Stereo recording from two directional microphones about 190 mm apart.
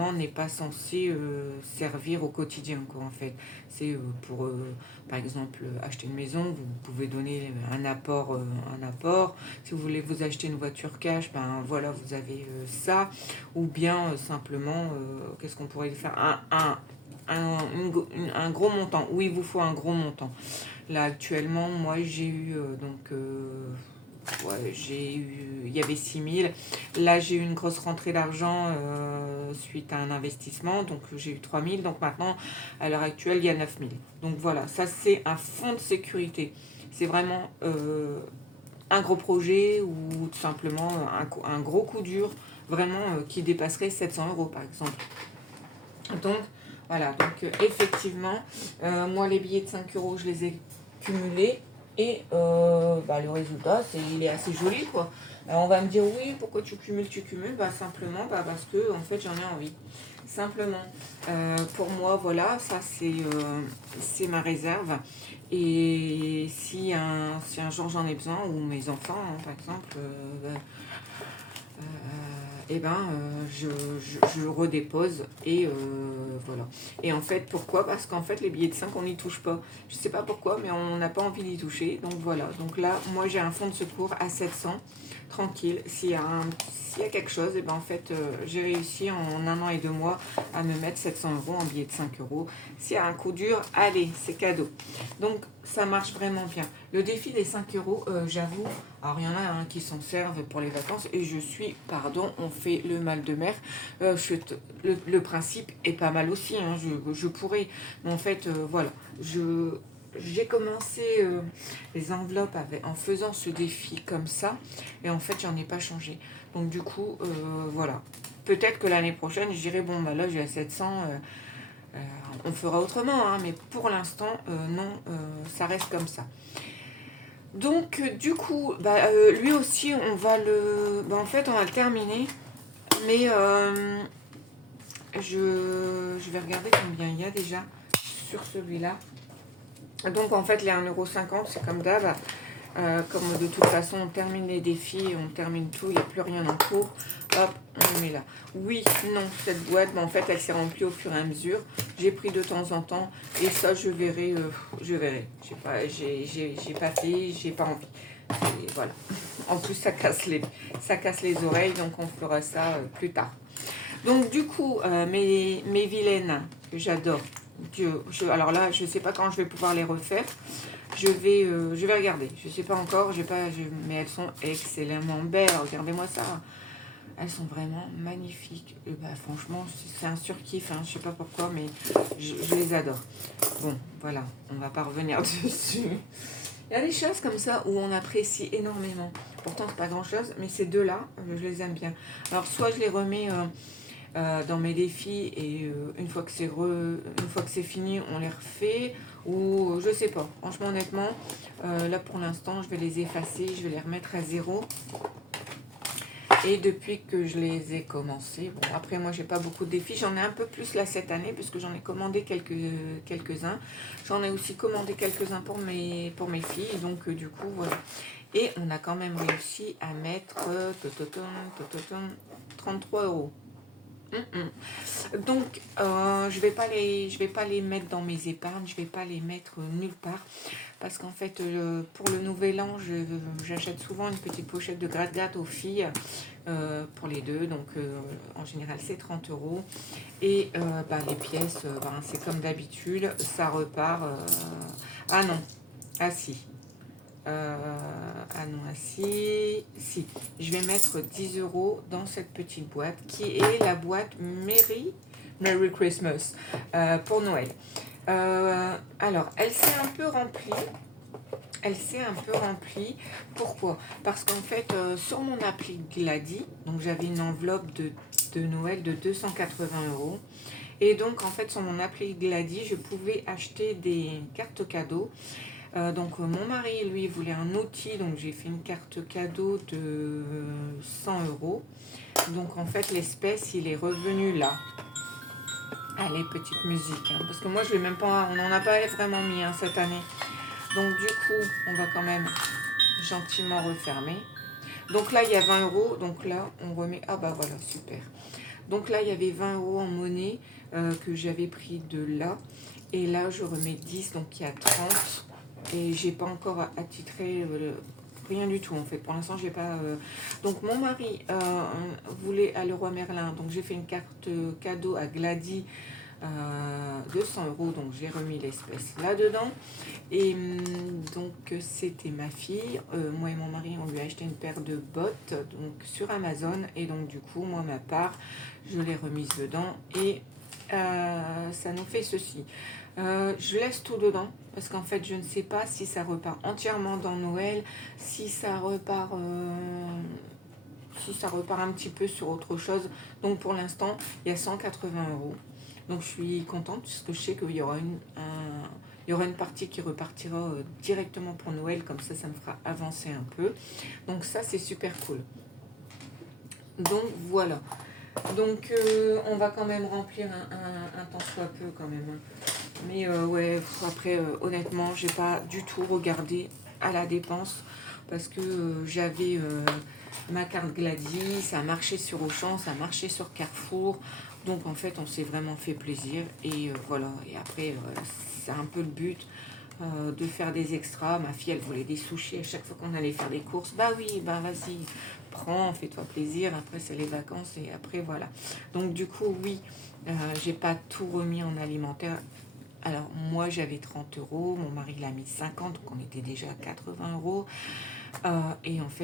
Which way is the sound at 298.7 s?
45° left (ahead or behind).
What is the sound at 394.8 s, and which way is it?
Speech, 45° left (ahead or behind).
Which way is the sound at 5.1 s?
45° left (ahead or behind).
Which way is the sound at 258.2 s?
50° left (ahead or behind).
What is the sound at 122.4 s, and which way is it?
Speech, 45° left (ahead or behind).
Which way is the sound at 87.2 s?
45° left (ahead or behind).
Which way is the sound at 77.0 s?
45° left (ahead or behind).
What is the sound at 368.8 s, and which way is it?
Speech, 45° left (ahead or behind).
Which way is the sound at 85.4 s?
50° left (ahead or behind).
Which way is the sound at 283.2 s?
40° left (ahead or behind).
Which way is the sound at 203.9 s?
45° left (ahead or behind).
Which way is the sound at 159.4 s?
45° left (ahead or behind).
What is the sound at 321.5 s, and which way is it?
A woman's voice, 45° left (ahead or behind).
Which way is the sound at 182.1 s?
40° left (ahead or behind).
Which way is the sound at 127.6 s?
45° left (ahead or behind).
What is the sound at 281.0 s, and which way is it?
Speech, 45° left (ahead or behind).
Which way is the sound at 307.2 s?
40° left (ahead or behind).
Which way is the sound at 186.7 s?
45° left (ahead or behind).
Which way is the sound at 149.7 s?
45° left (ahead or behind).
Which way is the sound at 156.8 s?
50° left (ahead or behind).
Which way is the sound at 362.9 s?
45° left (ahead or behind).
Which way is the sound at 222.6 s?
45° left (ahead or behind).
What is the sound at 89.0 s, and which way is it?
Speech, 45° left (ahead or behind).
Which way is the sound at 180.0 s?
45° left (ahead or behind).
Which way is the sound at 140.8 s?
50° left (ahead or behind).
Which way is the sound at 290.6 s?
5° right (ahead or behind).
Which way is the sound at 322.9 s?
45° left (ahead or behind).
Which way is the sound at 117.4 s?
40° left (ahead or behind).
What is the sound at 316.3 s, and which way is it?
A woman's voice, 45° left (ahead or behind).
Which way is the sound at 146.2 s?
45° left (ahead or behind).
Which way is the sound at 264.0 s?
45° left (ahead or behind).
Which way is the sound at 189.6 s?
45° left (ahead or behind).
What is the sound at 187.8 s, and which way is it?
A woman's voice, 45° left (ahead or behind).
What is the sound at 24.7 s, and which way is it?
A woman's voice, 45° left (ahead or behind).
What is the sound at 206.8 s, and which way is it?
Speech, 50° left (ahead or behind).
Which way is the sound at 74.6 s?
45° left (ahead or behind).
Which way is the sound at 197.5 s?
45° left (ahead or behind).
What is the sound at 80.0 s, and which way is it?
Speech, 45° left (ahead or behind).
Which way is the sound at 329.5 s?
45° left (ahead or behind).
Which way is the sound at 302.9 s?
45° left (ahead or behind).